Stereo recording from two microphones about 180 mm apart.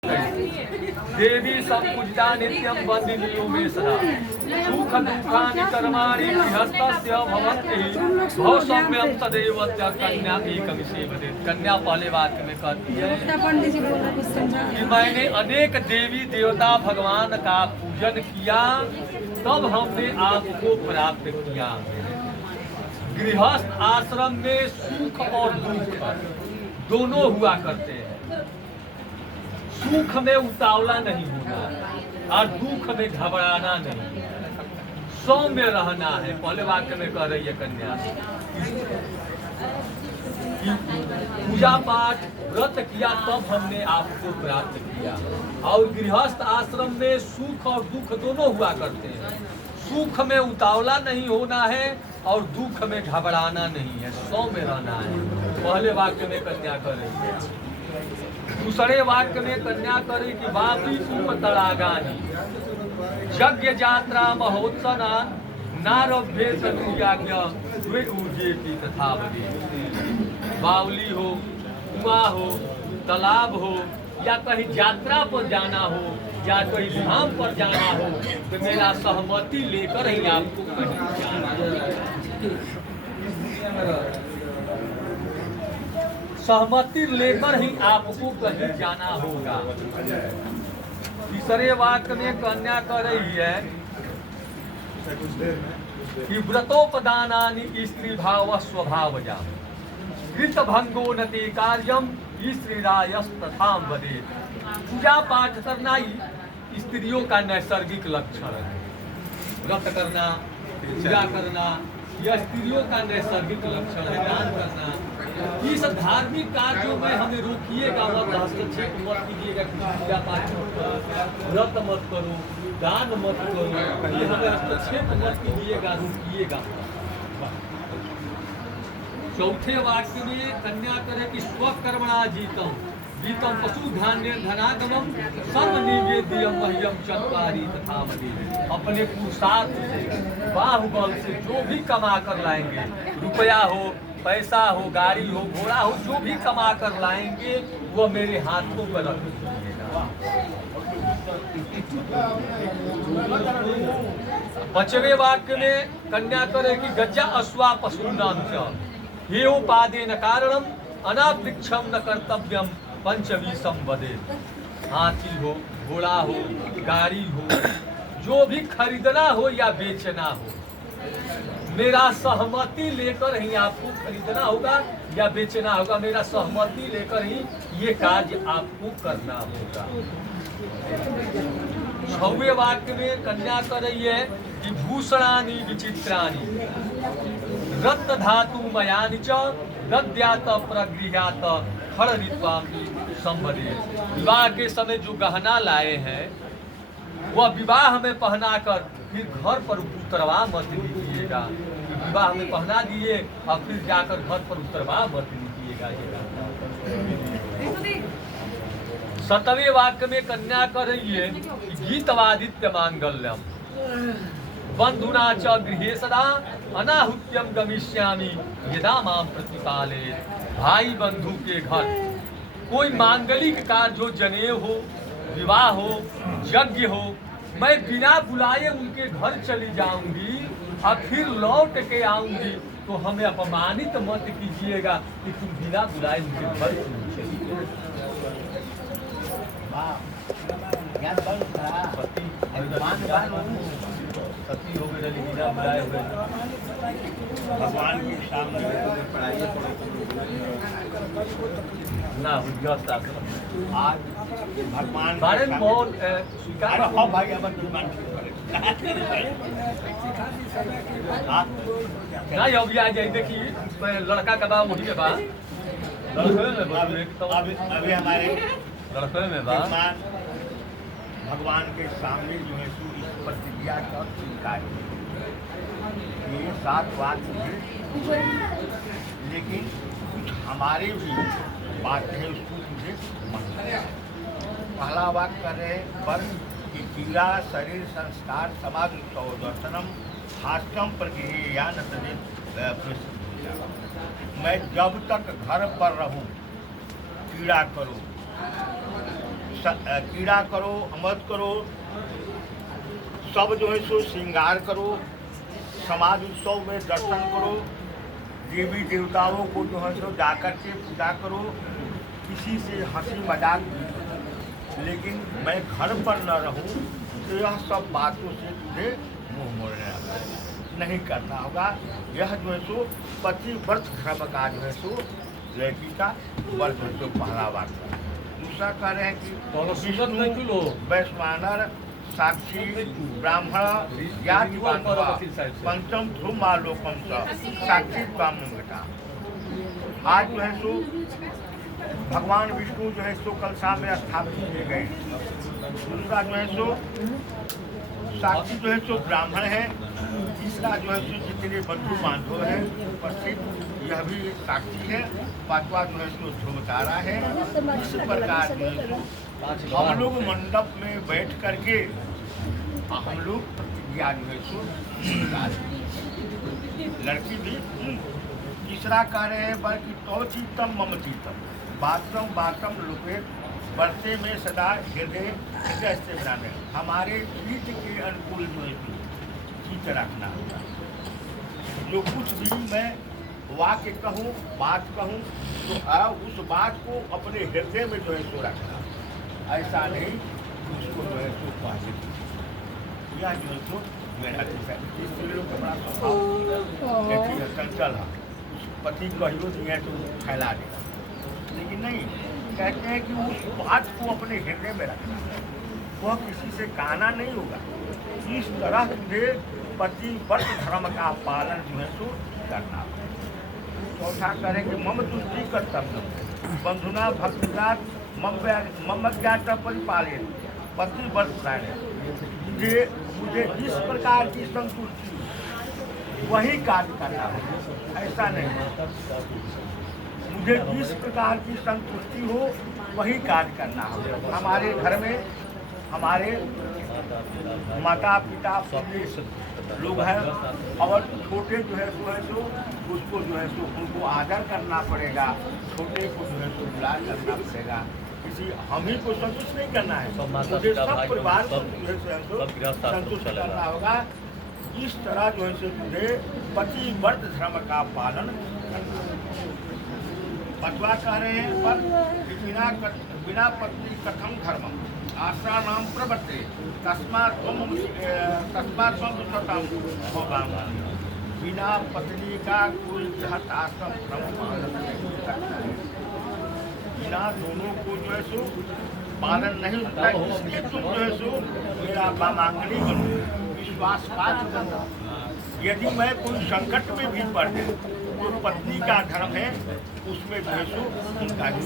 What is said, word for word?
देवी संपूजिता नित्यं वंदिनीयो मे सदा सुख दुःखानि कर्माणि गृहस्थस्य भवन्ति भव सम्यं तदेव कन्या एकं सेवते। कन्या पहले बात में कहती है कि मैंने अनेक देवी देवता भगवान का पूजन किया तब हमने आपको प्राप्त किया। गृहस्थ आश्रम में सुख और दुख दोनों हुआ करते हैं। सुख में उतावला नहीं होना और दुख में घबराना नहीं, सौम्य रहना है। पहले वाक्य में कह रही है कन्या पूजा पाठ व्रत किया तब हमने आपको प्राप्त किया। और गृहस्थ आश्रम में सुख और दुख दोनों हुआ करते हैं। सुख में उतावला नहीं होना है और दुख में घबराना नहीं है, सौम्य रहना है। पहले वाक्य में कन्या कर रही है। दूसरे वाक्य में कन्या करे कि वापी उप तड़ागानी यज्ञ यात्रा महोत्सना नारभ्य सनुयाज्ञ वे ऊर्जे की तथा बली। बावली हो, कुआं हो, तालाब हो या कहीं यात्रा पर जाना हो या कहीं धाम पर जाना हो तो मेरा सहमति लेकर ही आपको कहीं जाना है। सहमति लेकर ही आपको कहीं जाना होगा। तीसरे वाक्य में कन्या कर रही है कि व्रतोपदानानि स्त्री भाव स्वभाव जा कृत भंगो नते कार्यम स्त्रीरायस्तथाम वदेत। पूजा पाठ करना स्त्रियों का नैसर्गिक लक्षण है। व्रत करना, पूजा करना यह स्त्रियों का नैसर्गिक लक्षण है। दान करना, इस धार्मिक कार्यों में हमें रोकिएगा मत, हस्तक्षेप मत कीजिएगा। पूजा पाठ मत करो, व्रत मत करो, दान मत करो, ये हमें हस्तक्षेप मत कीजिएगा, रोकिएगा। चौथे वाक्य में कन्या करे कि स्वकर्मणा जीतम जीतम पशु धान्य धनागमम सर्व निवेद्यम मह्यम चत्वारि तथा मदे। अपने पुरुषार्थ से, बाहुबल से जो भी कमा कर लाएंगे, रुपया हो, पैसा हो, गाड़ी हो, घोड़ा हो, जो भी कमा कर लाएंगे वो मेरे हाथों पर रख दीजिएगा। पांचवें वाक्य में कन्या करे कि गज्जा अश्वा पशूनाम च हेयोपादेन कारणम अनावृक्षम न कर्तव्यम पंचवीसम वदे। हाथी हो, घोड़ा हो, गाड़ी हो, जो भी खरीदना हो या बेचना हो मेरा सहमति लेकर ही आपको खरीदना होगा या बेचना होगा। मेरा सहमति लेकर ही ये कार्य आपको करना होगा। छठवें वाक्य में कन्या कर रही है कि भूषणानि विचित्राणि रत्न धातु मयानि च दद्यात प्रगृह्यात खड़रित्वामि संवदे। विवाह के समय जो गहना लाए हैं वह विवाह में पहनाकर फिर घर पर उतरवा मत दीजिएगा। विवाह में पहना दिए और फिर जाकर घर पर उतरवा मत दीजिएगा। सतवें वाक्य में कन्या कर रही है कि गीतवादित्य मांगल्यम बंधुना च गृहे सदा अनाहुत्यम गमिष्यामि यदा माम प्रतिपाले। भाई बंधु के घर कोई मांगलिक कार्य हो, जनेऊ हो, विवाह हो, यज्ञ हो, मैं बिना बुलाए उनके घर चली जाऊंगी और फिर लौट के आऊंगी तो हमें अपमानित मत कीजिएगा कि तुम बिना बुलाए उनके घर चली गए। सती हो गई, बिना बुलाए हुए भगवान के सामने पढ़ाई ना आज भगवान बारे में बहुत स्वीकार नहीं। अब आ जाए देखिए लड़का का बात वही के बाद अभी अभी हमारे लड़के में भगवान के सामने जो है सो इस प्रतिज्ञा का स्वीकार ये सात बात है, लेकिन हमारी भी बात है उसको मुझे पहला बात कर रहे पर कि क्रीड़ा शरीर संस्कार समाज उत्सव दर्शनम हास्यम प्रक्रिया न मैं जब तक घर पर रहूं क्रीड़ा करो क्रीड़ा करो अमृत करो सब जो है सो श्रृंगार करो समाज उत्सव में दर्शन करो देवी देवताओं को जो है सो जाकर के पूजा करो किसी से हंसी मजाक लेकिन मैं घर पर न रहूं तो यह सब बातों से तुझे मुँह मोड़ने नहीं करना होगा। यह जो है सो पतिव्रत धर्म का जो है सो लड़की का वर्ष जो है सो पहला बात है। दूसरा कह रहे हैं कि विष्णु वैश्वानर साक्षी ब्राह्मण ज्ञाति पंचम ध्रुव आलोकम साक्षी का आज जो है सो भगवान विष्णु जो है सो कलशा में स्थापित किए गए। दूसरा जो है सो साक्षी जो है सो ब्राह्मण है। तीसरा जो है सो जितने बंधु बांधव है उपस्थित यह भी एक साक्षी है। पांचवा जो है सो ध्रुवतारा है। इस प्रकार जो है सो हम लोग मंडप में बैठ करके हम लोग प्रतिज्ञा जो है सो लड़की भी। तीसरा कार्य है बल्कि तो चीतम मम चीतम बातम बातम लुके वर्षे में सदा हृदय हृदय से बनाने हमारे चित्त के अनुकूल जो है चित्त रखना होगा। जो कुछ भी मैं वाक्य कहूँ बात कहूँ तो आ, उस बात को अपने हृदय में जो है सो रखना, ऐसा नहीं उसको जो है सो पाहित यह जो है सो मेरा स्त्री लोग का बड़ा स्वभाव चंचल है। पति कहियो दिए तो फैला देगा लेकिन नहीं कहते हैं कि उस बात को अपने हृदय में रखना वह किसी से कहना नहीं होगा। इस तरह से पतिव्रत धर्म का पालन जो है सो करना। चौथा करें कि मम तुष्टि कर्तव्य बंधुना भक्तिना मम मम ज्ञात परिपालन पतिव्रत मुझे मुझे जिस प्रकार की संतुष्टि वही कार्य करना है, ऐसा नहीं। मुझे जिस प्रकार की संतुष्टि हो वही कार्य करना है। हमारे घर में हमारे माता पिता लोग हैं और छोटे जो है सो है सो उसको जो है सो उनको आदर करना पड़ेगा। छोटे को जो है सो बुला करना पड़ेगा। किसी हम ही को संतुष्ट नहीं करना है, मुझे सब परिवार को संतुष्ट करना होगा। इस तरह जो है सो मुझे पतिव्रत धर्म का पालन करना। पटवा कह रहे हैं पर बिना बिना पत्नी कथम धर्म आशा नाम प्रवर्ते तस्मात् तस्मात् बिना पत्नी का कोई गृहस्थ आश्रम धर्म पालन नहीं सकता है। बिना दोनों को जो है सो पालन नहीं होता है। इसलिए तुम जो है सो मेरा बामांगनी बनो विश्वास पात्र बनो। यदि मैं कोई संकट में भी पड़ जाए तो पत्नी का धर्म है उसमें जो है सो उनका जो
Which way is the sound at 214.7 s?
25° left (ahead or behind).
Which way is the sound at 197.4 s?
25° left (ahead or behind).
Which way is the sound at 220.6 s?
20° left (ahead or behind).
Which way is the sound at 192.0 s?
15° left (ahead or behind).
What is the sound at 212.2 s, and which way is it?
A man's voice, 25° left (ahead or behind).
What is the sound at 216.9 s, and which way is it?
A man's voice, 20° left (ahead or behind).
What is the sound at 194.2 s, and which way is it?
A man's voice, 20° left (ahead or behind).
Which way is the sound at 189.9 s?
10° left (ahead or behind).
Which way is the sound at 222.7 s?
25° left (ahead or behind).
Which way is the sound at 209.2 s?
20° left (ahead or behind).